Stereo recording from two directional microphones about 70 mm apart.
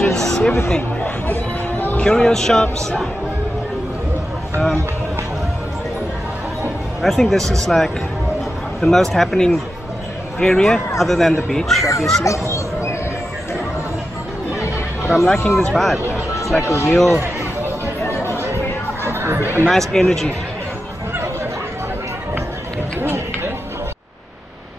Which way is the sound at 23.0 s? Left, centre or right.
Right.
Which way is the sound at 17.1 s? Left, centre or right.
Right.